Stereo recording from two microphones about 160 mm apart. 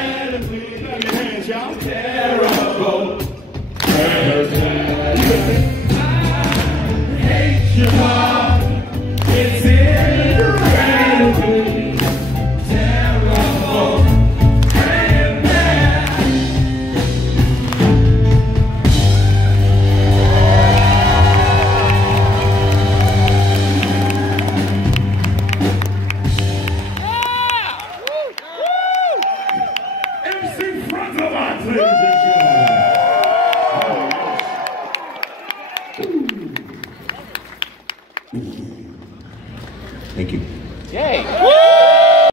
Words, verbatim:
Y'all terrible person. I hate you all. It's incredibly terrible and bad. Yeah! Woo! Woo! M C Frontalot, ladies and gentlemen. Thank you. Yay! Woo!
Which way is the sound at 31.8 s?
50° left (ahead or behind).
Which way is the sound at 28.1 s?
50° left (ahead or behind).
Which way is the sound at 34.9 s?
30° left (ahead or behind).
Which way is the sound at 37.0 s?
35° left (ahead or behind).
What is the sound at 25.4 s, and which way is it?
Music, 45° left (ahead or behind).